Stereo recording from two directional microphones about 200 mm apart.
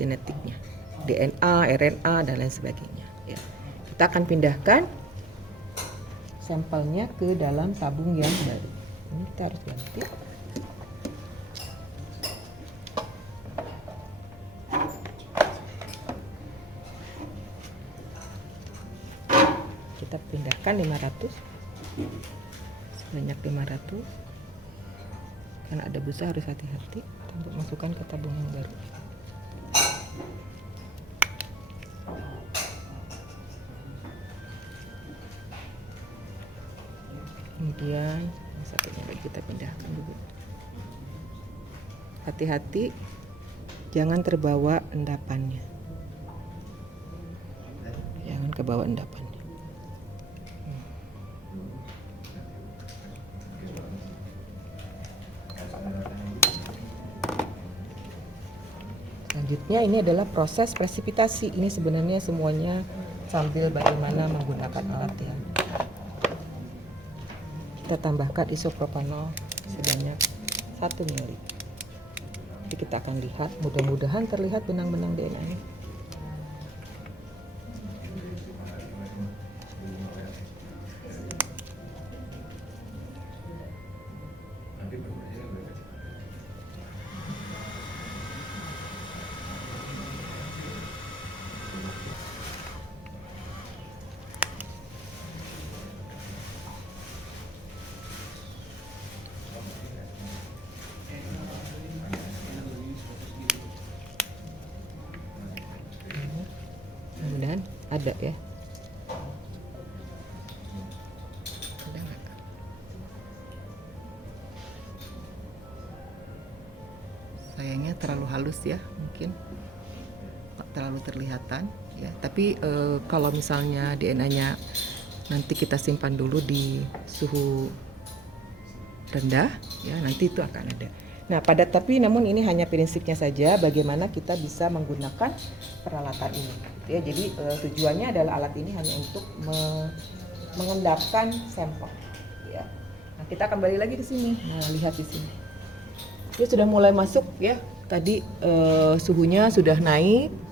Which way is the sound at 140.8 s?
15° right (ahead or behind).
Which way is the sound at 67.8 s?
25° right (ahead or behind).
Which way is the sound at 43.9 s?
40° right (ahead or behind).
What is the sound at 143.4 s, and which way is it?
Speech, 10° right (ahead or behind).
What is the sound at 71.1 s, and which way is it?
Music, 10° right (ahead or behind).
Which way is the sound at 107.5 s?
35° right (ahead or behind).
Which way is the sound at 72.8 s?
35° right (ahead or behind).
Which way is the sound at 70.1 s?
15° right (ahead or behind).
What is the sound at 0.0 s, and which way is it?
Speech, 45° right (ahead or behind).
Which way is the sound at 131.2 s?
40° right (ahead or behind).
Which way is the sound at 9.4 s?
40° right (ahead or behind).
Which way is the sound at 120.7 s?
60° right (ahead or behind).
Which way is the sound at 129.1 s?
60° right (ahead or behind).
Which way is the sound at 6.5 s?
25° right (ahead or behind).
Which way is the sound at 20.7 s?
35° right (ahead or behind).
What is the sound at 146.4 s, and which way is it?
A woman's voice, 20° right (ahead or behind).